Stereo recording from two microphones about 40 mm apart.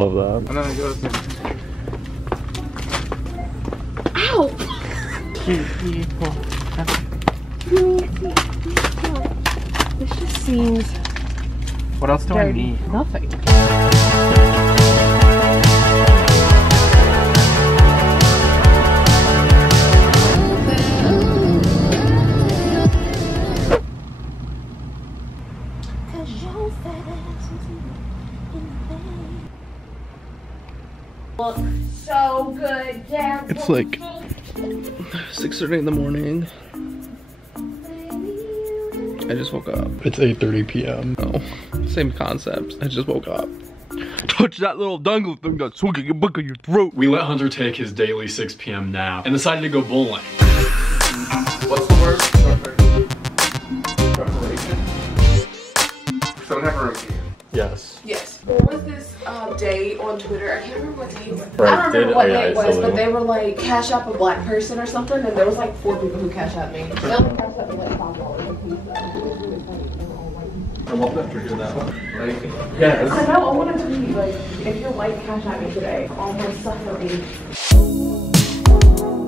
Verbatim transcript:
Love that. And then I go ow! Two people. This just seems. What else do dirty. I need? Nothing. Look so good, Dad. It's like six thirty in the morning. I just woke up. It's eight thirty p m Oh, same concept. I just woke up. Touch that little dongle thing that's swinging a book in your throat. We let Hunter take his daily six p m nap and decided to go bowling. What's the word? Preparation. So never again. Yes. Yes. What was this um, day on Twitter? I can't remember what day it was. Right. I don't remember Did, what oh, yeah, day it was, but they were like, cash out a black person or something, and there was like four people who cash out me. They only cash out me like five dollars a piece, though. It was really funny. They were all white. I love that you're doing that one. Like, yes. I know, I want to tweet, like, if you're white, cash out me today. Almost suffering.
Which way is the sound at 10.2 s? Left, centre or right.
Centre.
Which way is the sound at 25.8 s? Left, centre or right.
Centre.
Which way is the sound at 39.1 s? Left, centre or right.
Centre.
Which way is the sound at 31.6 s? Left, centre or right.
Centre.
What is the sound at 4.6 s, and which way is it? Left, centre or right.
Music, centre.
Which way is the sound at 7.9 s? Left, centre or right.
Centre.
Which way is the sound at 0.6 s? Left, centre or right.
Centre.